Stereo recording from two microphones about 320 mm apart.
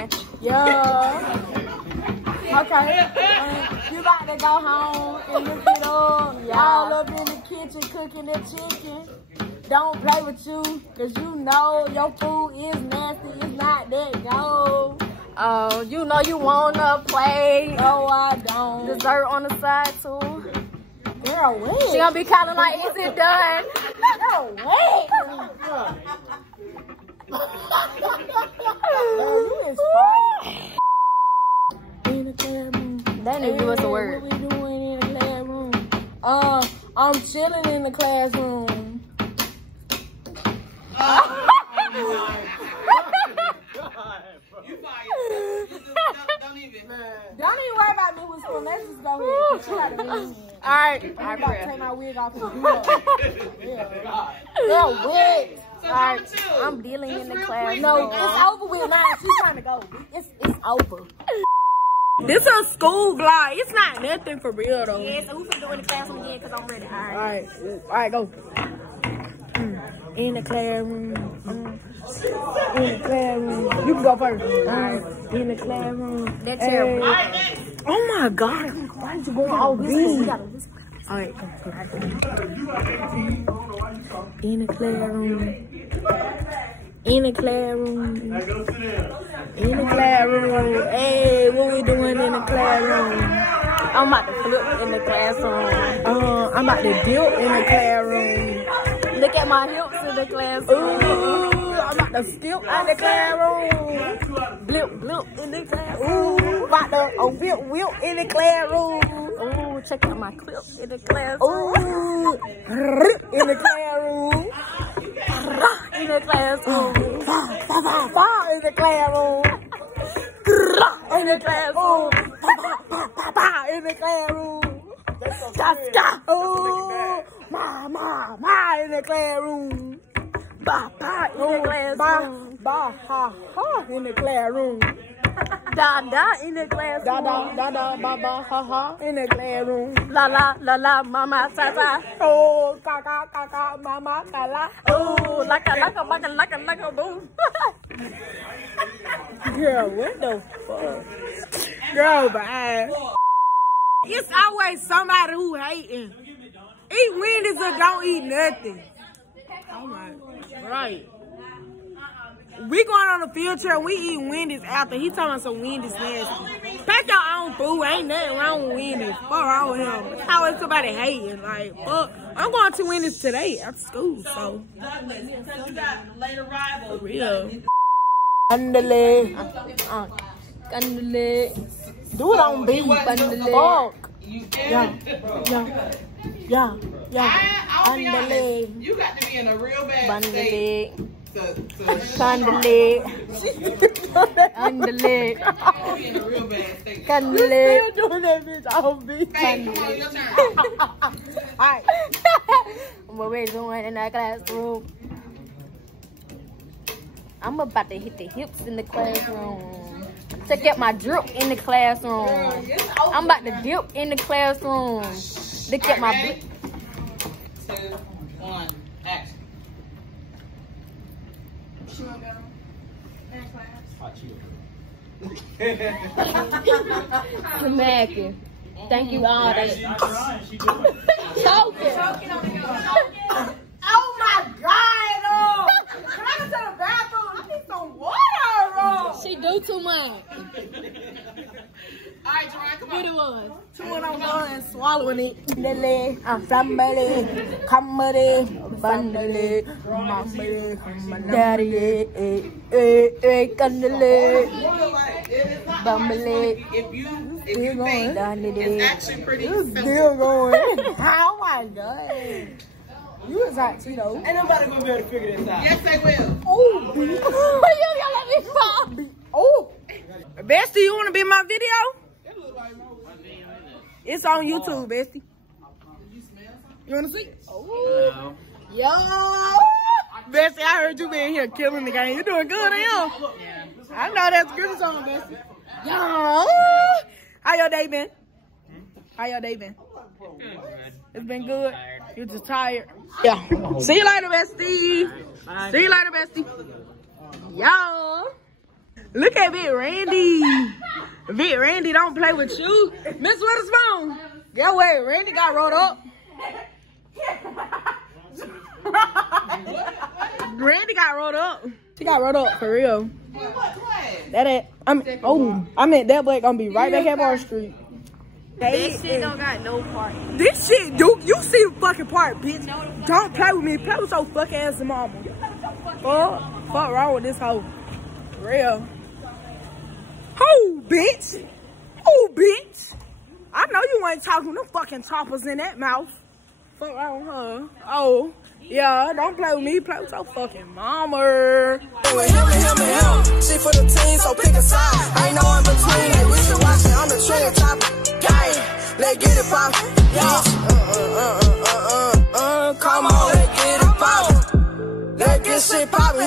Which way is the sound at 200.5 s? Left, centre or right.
Centre.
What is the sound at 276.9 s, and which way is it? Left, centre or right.
Speech, centre.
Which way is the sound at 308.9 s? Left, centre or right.
Centre.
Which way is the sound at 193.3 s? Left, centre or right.
Centre.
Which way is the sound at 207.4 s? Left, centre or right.
Centre.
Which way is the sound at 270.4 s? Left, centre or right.
Centre.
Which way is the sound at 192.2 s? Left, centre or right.
Centre.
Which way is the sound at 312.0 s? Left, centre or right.
Centre.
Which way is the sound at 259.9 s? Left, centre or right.
Centre.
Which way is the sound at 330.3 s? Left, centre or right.
Centre.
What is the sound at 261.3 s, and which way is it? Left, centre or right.
Speech, centre.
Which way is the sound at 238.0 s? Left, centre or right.
Centre.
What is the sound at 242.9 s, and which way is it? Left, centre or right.
A woman's voice, centre.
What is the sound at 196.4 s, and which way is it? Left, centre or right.
Speech, left.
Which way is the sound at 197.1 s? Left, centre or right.
Centre.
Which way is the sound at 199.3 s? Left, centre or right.
Left.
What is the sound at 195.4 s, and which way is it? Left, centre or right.
Speech, centre.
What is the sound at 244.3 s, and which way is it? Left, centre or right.
Speech, centre.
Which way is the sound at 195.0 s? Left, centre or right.
Centre.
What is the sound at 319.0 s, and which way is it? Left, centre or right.
Speech, centre.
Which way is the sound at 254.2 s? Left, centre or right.
Left.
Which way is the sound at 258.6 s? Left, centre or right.
Left.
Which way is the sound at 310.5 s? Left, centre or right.
Centre.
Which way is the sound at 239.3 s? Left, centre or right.
Centre.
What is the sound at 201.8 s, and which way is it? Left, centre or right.
Speech, centre.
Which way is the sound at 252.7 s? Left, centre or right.
Centre.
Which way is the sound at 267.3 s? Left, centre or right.
Centre.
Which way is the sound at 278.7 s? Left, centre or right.
Centre.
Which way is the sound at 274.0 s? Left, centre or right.
Centre.